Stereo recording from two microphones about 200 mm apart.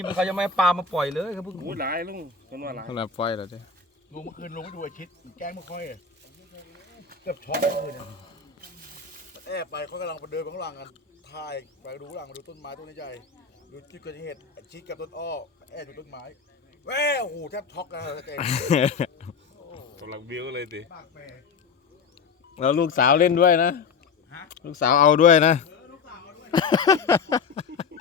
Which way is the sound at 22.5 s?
40° left (ahead or behind).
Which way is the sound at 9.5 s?
55° left (ahead or behind).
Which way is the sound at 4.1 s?
45° left (ahead or behind).